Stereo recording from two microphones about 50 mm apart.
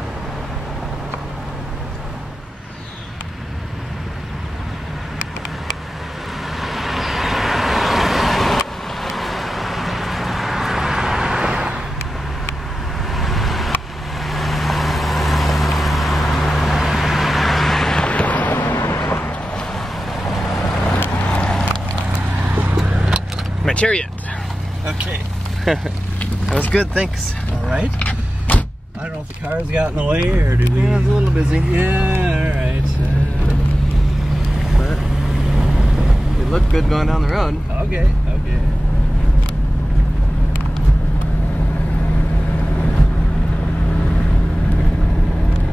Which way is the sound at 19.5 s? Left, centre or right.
Centre.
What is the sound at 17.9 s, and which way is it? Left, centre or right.
Boat, left.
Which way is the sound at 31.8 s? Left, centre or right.
Right.